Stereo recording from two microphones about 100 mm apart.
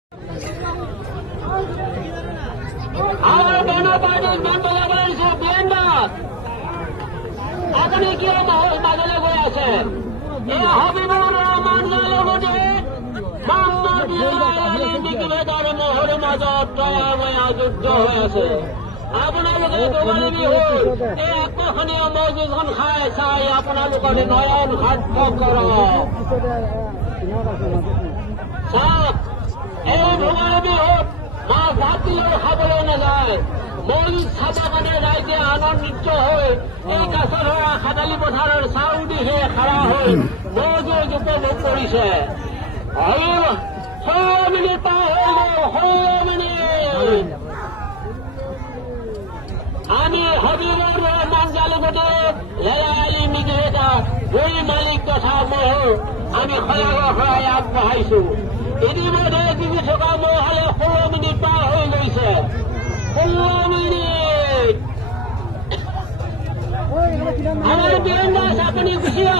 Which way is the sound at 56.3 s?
75° right (ahead or behind).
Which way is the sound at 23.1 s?
65° right (ahead or behind).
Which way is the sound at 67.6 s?
75° right (ahead or behind).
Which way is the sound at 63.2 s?
70° right (ahead or behind).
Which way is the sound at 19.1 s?
70° right (ahead or behind).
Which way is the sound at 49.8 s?
85° right.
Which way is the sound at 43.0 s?
70° right (ahead or behind).